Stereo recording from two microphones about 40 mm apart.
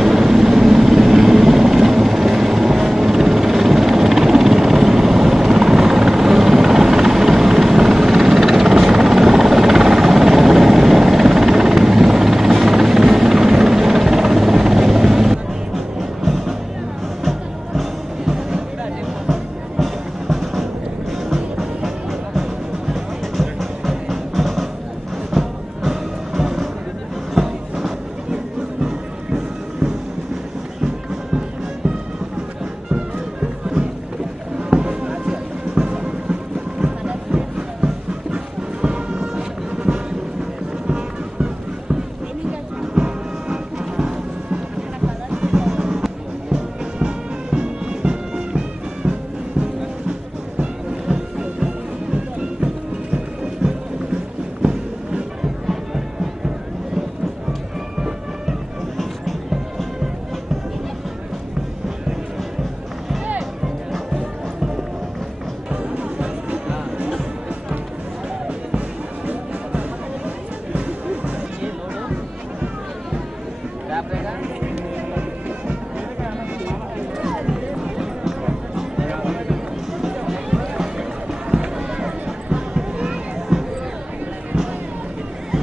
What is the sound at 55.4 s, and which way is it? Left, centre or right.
Music, centre.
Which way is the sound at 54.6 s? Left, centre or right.
Right.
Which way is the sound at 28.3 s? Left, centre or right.
Right.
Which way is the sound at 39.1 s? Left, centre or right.
Centre.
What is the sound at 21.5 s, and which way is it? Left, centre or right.
Music, centre.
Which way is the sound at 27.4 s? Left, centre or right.
Centre.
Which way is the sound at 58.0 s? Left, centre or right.
Centre.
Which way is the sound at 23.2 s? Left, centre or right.
Centre.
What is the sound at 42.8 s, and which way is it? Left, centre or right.
Music, centre.